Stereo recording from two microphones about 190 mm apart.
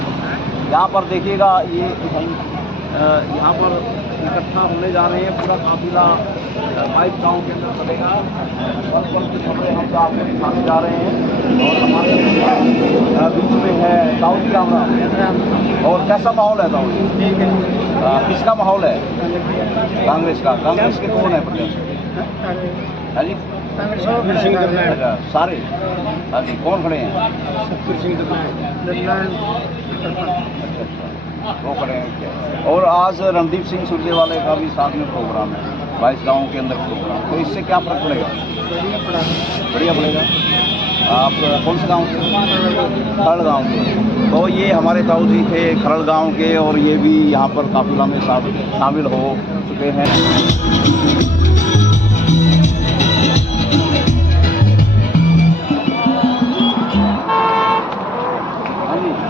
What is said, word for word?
यहाँ पर देखिएगा ये यहाँ पर इकट्ठा होने जा रहे हैं, पूरा काफिला बाईस गाँव के अंदर चलेगा। पल पल की खबरें हम आपको दिखाने जा रहे हैं और हमारे बीच में है दाऊद कैमरा। और कैसा माहौल है दाऊद? ठीक है। किसका माहौल है? कांग्रेस का। कांग्रेस के कौन है प्रदेश है जी? सारे हाँ जी। कौन खड़े हैं? वो खड़े हैं। और आज रणदीप सिंह सुरजेवाला का भी साथ में प्रोग्राम है, बाईस गाँव के अंदर प्रोग्राम। तो इससे क्या फर्क पड़ेगा? बढ़िया पड़ेगा। आप कौन से गांव से? खरड़ गांव के। तो ये हमारे ताऊ जी थे खरड़ गांव के, और ये भी यहाँ पर काफिला में शामिल हो चुके हैं।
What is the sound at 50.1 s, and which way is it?
Music, 40° left (ahead or behind).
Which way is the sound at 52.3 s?
40° left (ahead or behind).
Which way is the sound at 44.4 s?
Centre (ahead or behind).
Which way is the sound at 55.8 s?
35° left (ahead or behind).